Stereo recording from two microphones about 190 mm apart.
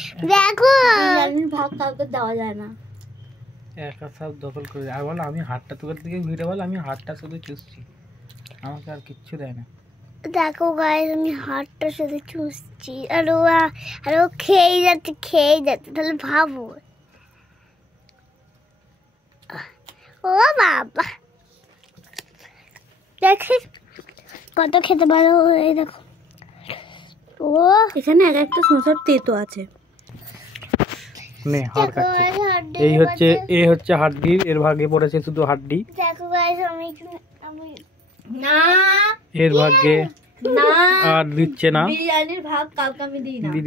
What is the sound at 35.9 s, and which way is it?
Child singing, 35° right (ahead or behind).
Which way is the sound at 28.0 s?
50° right (ahead or behind).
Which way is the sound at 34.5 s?
15° left (ahead or behind).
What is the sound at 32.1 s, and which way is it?
A child's voice, 20° right (ahead or behind).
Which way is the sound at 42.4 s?
15° right (ahead or behind).